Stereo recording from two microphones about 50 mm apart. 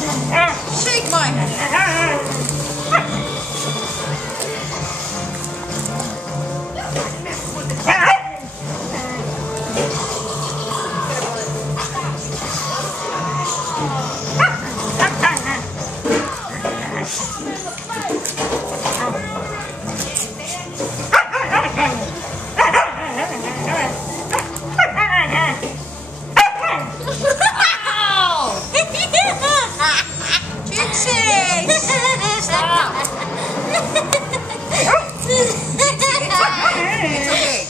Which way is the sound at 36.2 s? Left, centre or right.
Centre.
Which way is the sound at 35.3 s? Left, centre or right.
Centre.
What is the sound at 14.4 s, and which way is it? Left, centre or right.
Dog, centre.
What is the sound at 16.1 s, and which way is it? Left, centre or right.
Music, centre.